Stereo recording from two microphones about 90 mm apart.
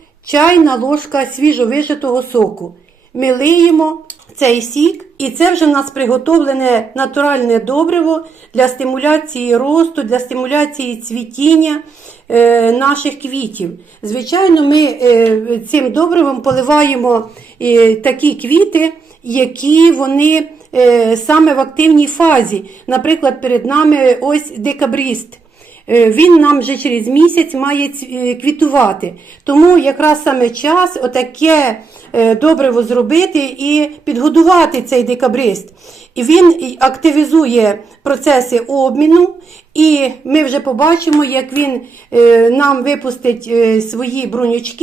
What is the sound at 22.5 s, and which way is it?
A woman's voice, 20° left (ahead or behind).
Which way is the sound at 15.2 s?
20° left (ahead or behind).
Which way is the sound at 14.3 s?
50° left (ahead or behind).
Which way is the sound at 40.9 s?
35° left (ahead or behind).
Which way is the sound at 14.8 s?
35° left (ahead or behind).